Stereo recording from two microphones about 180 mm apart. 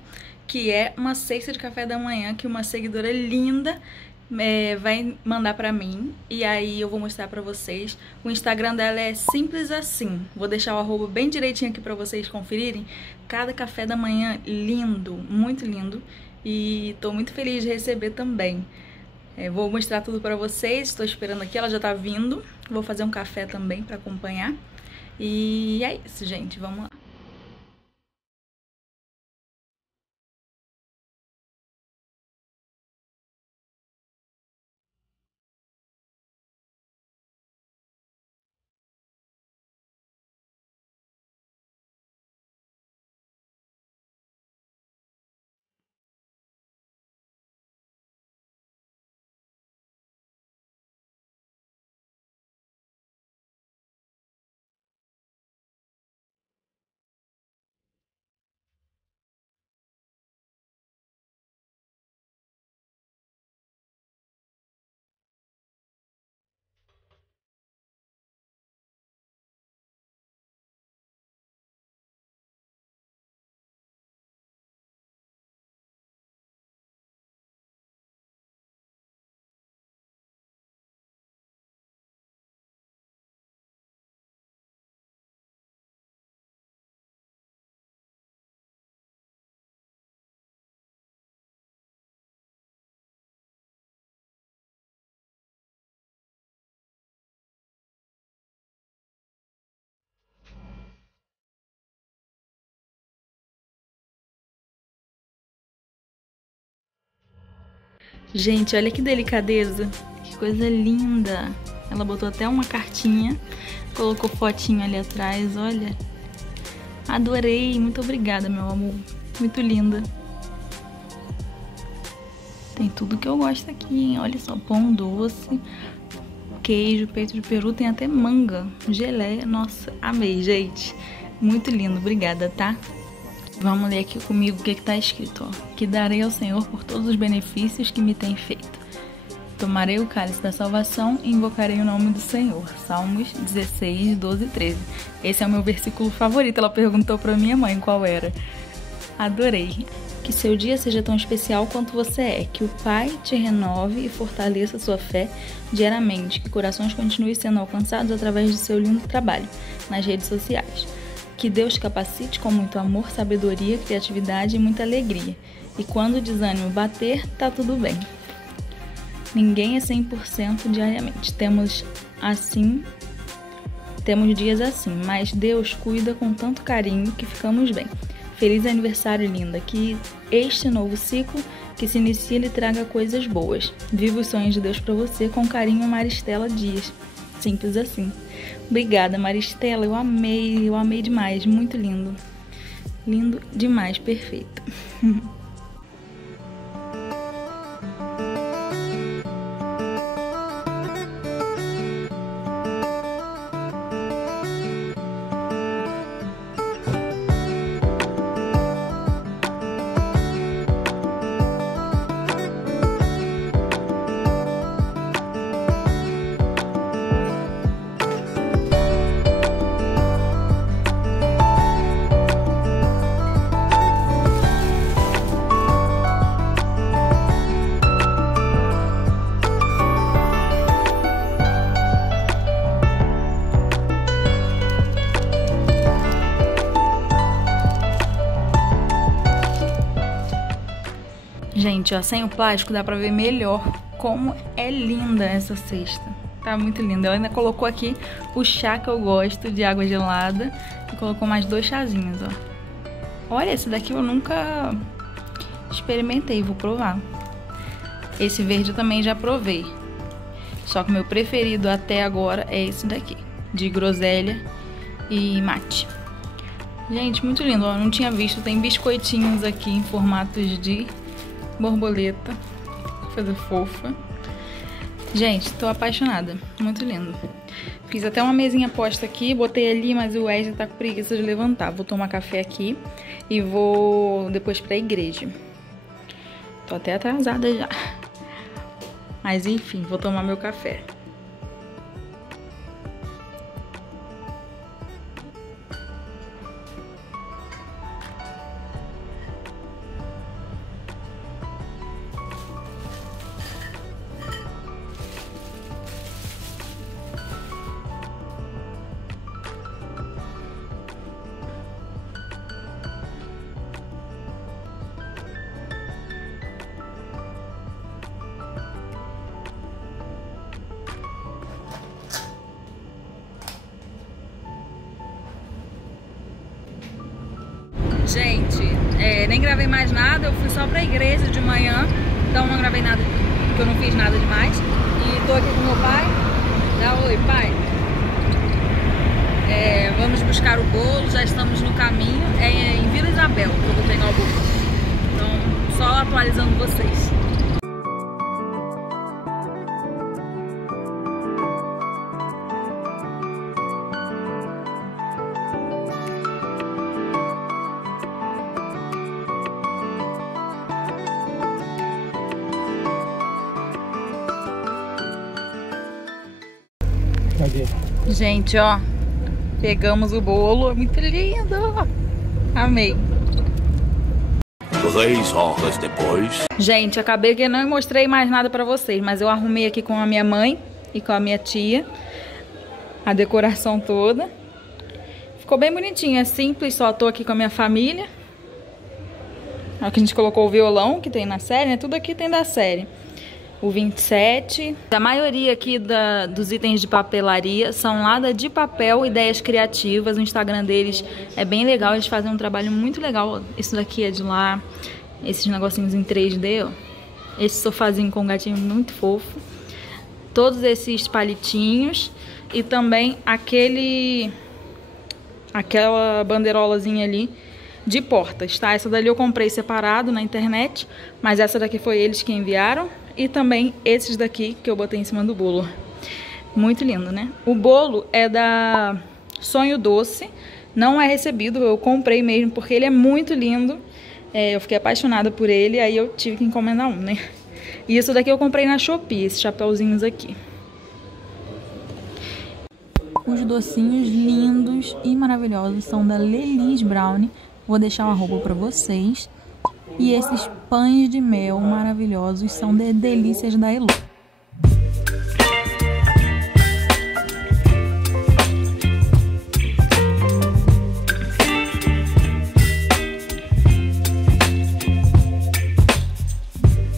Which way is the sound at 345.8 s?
5° right (ahead or behind).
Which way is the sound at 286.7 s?
5° right (ahead or behind).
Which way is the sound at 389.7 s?
Centre (ahead or behind).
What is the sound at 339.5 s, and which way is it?
Speech, centre (ahead or behind).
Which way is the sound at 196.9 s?
Centre (ahead or behind).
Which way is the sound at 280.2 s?
5° right (ahead or behind).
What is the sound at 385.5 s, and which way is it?
A woman's voice, 5° left (ahead or behind).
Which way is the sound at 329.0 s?
5° right (ahead or behind).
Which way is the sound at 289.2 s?
5° right (ahead or behind).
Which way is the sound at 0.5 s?
10° right (ahead or behind).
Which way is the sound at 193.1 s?
Centre (ahead or behind).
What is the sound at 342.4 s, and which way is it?
Speech, 5° right (ahead or behind).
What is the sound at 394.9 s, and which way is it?
A woman's voice, 15° left (ahead or behind).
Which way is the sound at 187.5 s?
Centre (ahead or behind).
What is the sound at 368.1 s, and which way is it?
Speech, 5° right (ahead or behind).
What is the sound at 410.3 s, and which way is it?
Speech, 5° left (ahead or behind).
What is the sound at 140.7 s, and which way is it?
Speech, 5° left (ahead or behind).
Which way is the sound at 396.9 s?
10° left (ahead or behind).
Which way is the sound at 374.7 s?
Centre (ahead or behind).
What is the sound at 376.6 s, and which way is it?
A woman's voice, 15° left (ahead or behind).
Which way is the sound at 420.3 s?
Centre (ahead or behind).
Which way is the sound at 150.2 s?
Centre (ahead or behind).